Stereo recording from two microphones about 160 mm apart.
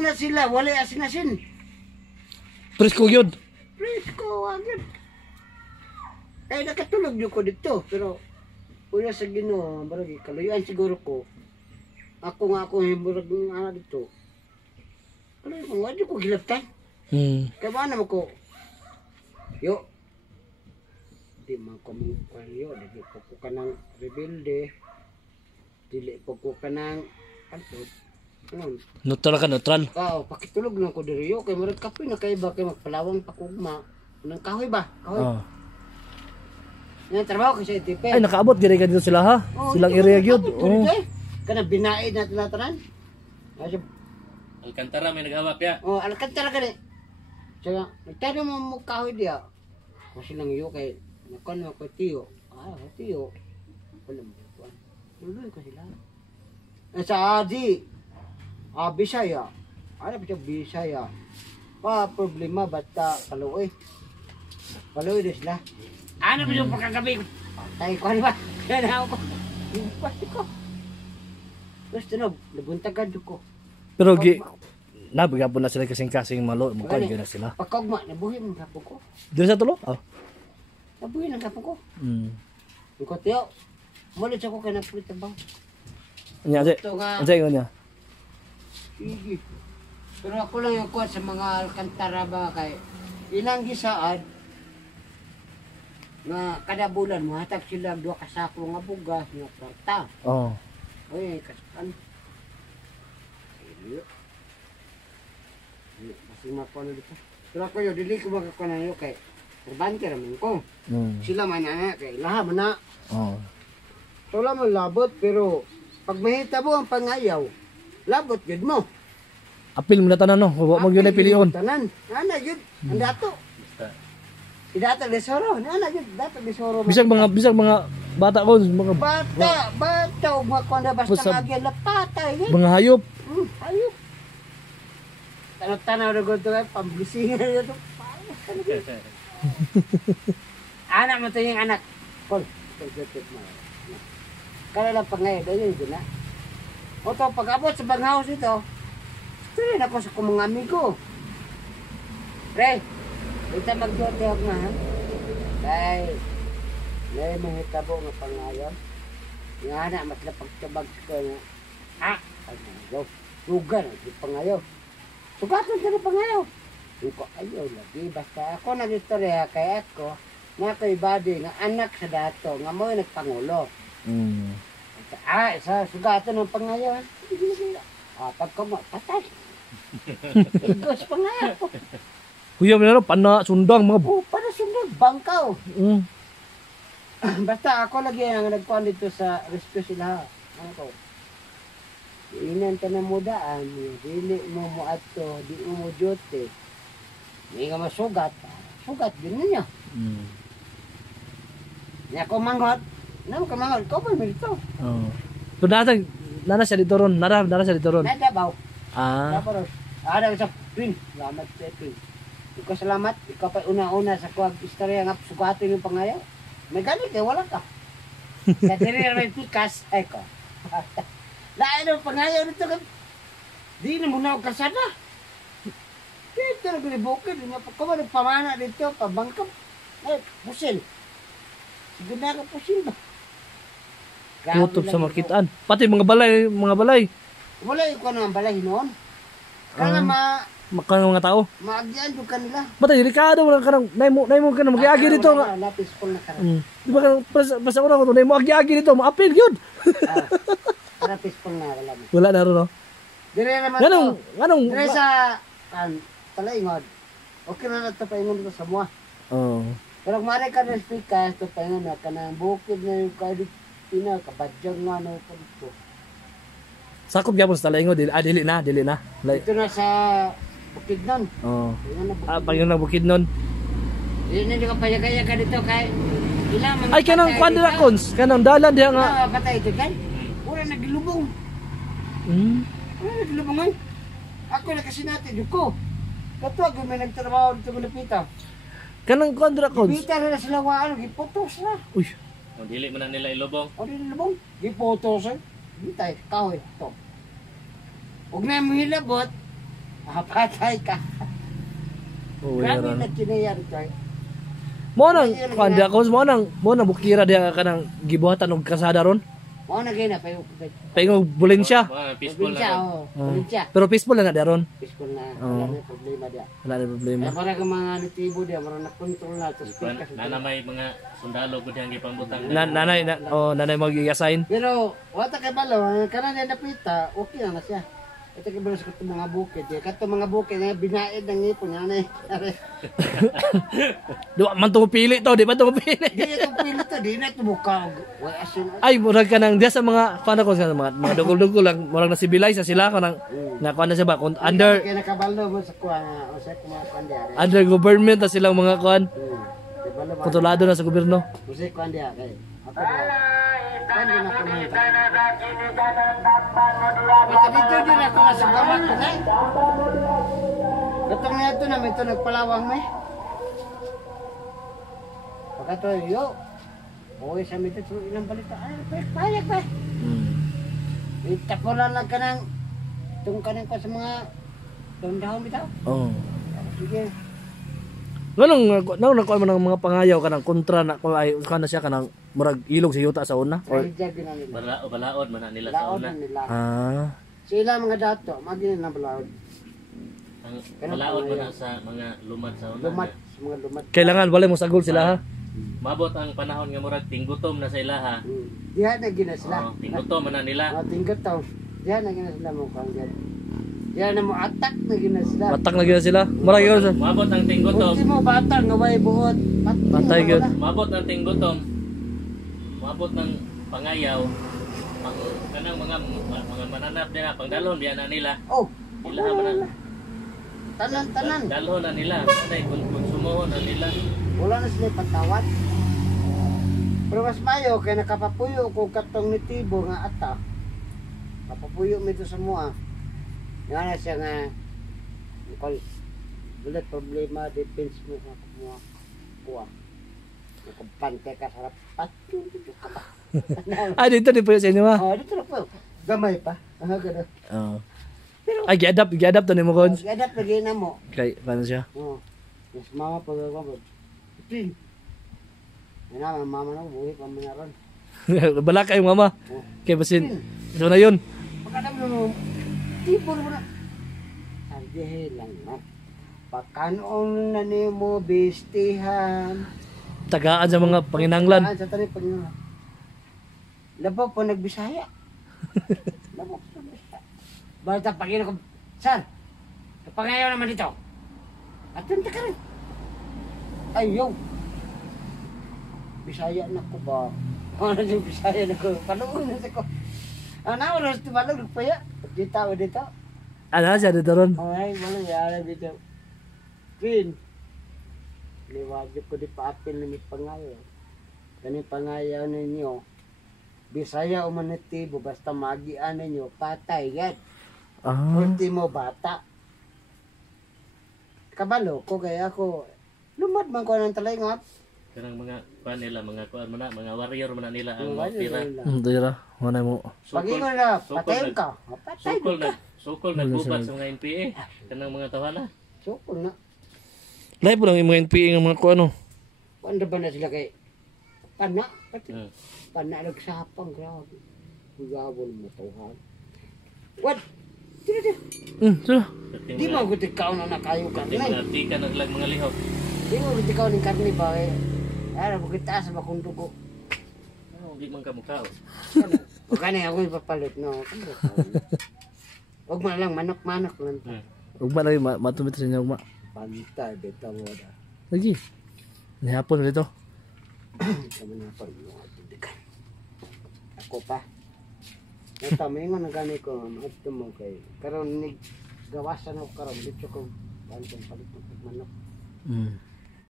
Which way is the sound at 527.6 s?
45° right (ahead or behind).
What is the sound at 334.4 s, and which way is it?
A man's voice, 5° left (ahead or behind).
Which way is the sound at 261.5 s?
Centre (ahead or behind).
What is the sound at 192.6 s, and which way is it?
Speech, 15° left (ahead or behind).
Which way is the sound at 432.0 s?
Centre (ahead or behind).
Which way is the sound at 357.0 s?
55° right (ahead or behind).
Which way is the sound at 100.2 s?
20° left (ahead or behind).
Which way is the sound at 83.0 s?
5° right (ahead or behind).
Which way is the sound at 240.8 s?
25° left (ahead or behind).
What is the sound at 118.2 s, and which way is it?
Speech, 5° left (ahead or behind).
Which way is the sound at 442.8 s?
Centre (ahead or behind).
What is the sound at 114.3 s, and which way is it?
Speech, 5° left (ahead or behind).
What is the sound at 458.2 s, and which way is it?
A man's voice, centre (ahead or behind).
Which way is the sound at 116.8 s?
Centre (ahead or behind).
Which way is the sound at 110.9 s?
15° left (ahead or behind).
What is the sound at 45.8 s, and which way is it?
Speech, centre (ahead or behind).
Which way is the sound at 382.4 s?
20° left (ahead or behind).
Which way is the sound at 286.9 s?
Centre (ahead or behind).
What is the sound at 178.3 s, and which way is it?
Speech, 10° left (ahead or behind).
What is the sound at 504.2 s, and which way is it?
A man's voice, 10° left (ahead or behind).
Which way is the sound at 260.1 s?
Centre (ahead or behind).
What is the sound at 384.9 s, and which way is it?
Speech, 35° right (ahead or behind).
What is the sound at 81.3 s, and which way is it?
Speech, centre (ahead or behind).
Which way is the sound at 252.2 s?
25° left (ahead or behind).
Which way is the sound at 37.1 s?
Centre (ahead or behind).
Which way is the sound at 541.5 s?
35° right (ahead or behind).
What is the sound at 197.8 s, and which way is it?
Speech, 10° left (ahead or behind).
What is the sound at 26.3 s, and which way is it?
Speech, 5° left (ahead or behind).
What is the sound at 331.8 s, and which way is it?
A man's voice, centre (ahead or behind).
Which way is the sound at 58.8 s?
5° right (ahead or behind).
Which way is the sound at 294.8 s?
15° left (ahead or behind).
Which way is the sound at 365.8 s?
Centre (ahead or behind).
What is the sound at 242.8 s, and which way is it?
Speech, 20° left (ahead or behind).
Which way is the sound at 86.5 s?
Centre (ahead or behind).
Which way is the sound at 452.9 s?
5° left (ahead or behind).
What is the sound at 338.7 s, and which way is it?
A man's voice, centre (ahead or behind).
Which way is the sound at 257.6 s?
5° right (ahead or behind).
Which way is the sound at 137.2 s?
10° left (ahead or behind).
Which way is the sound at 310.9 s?
5° left (ahead or behind).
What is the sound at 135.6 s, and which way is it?
Speech, 5° left (ahead or behind).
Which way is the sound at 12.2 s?
10° left (ahead or behind).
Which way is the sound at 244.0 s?
10° left (ahead or behind).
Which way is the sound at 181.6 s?
15° left (ahead or behind).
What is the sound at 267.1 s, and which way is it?
Speech, 25° left (ahead or behind).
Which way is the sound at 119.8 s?
25° left (ahead or behind).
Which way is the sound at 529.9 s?
60° left (ahead or behind).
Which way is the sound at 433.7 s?
5° left (ahead or behind).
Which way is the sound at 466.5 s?
Centre (ahead or behind).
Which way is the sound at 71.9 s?
Centre (ahead or behind).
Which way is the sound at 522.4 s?
55° right (ahead or behind).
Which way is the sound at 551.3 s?
30° left (ahead or behind).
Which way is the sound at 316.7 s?
5° left (ahead or behind).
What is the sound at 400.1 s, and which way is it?
Speech, 40° right (ahead or behind).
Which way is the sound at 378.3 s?
Centre (ahead or behind).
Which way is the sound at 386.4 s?
10° left (ahead or behind).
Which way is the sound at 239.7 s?
15° left (ahead or behind).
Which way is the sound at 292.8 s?
45° right (ahead or behind).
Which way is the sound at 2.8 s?
25° left (ahead or behind).